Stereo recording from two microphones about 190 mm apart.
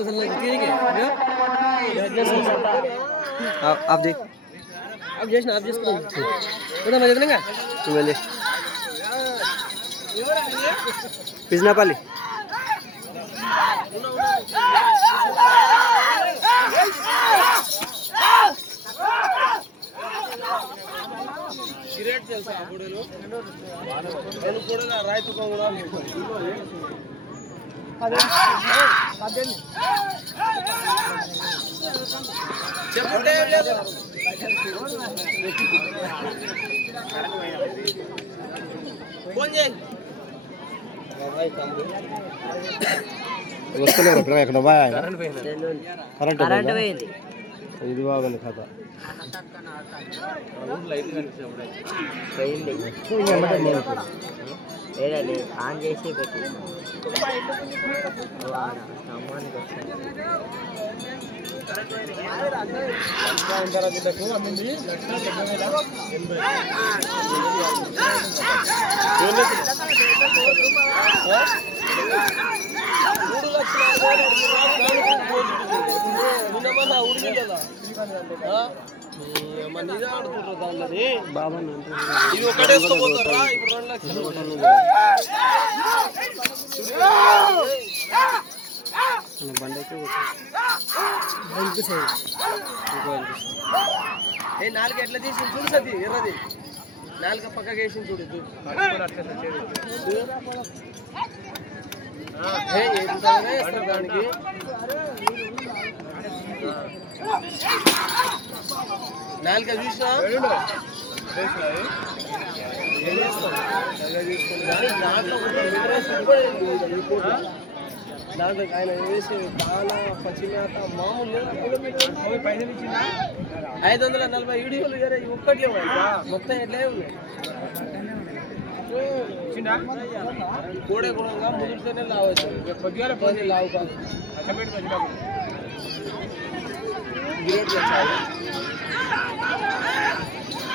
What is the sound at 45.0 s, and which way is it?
A man's voice, 5° left (ahead or behind).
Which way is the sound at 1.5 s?
50° left (ahead or behind).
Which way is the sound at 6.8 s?
60° left (ahead or behind).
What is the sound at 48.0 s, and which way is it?
A man's voice, 40° left (ahead or behind).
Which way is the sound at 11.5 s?
15° left (ahead or behind).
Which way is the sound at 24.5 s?
55° right (ahead or behind).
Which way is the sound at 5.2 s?
60° left (ahead or behind).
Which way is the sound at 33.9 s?
10° right (ahead or behind).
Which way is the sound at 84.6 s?
10° right (ahead or behind).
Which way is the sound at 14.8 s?
15° left (ahead or behind).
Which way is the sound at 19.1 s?
5° right (ahead or behind).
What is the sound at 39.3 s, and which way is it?
A man's voice, 35° right (ahead or behind).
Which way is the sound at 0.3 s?
60° left (ahead or behind).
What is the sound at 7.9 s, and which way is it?
Speech, centre (ahead or behind).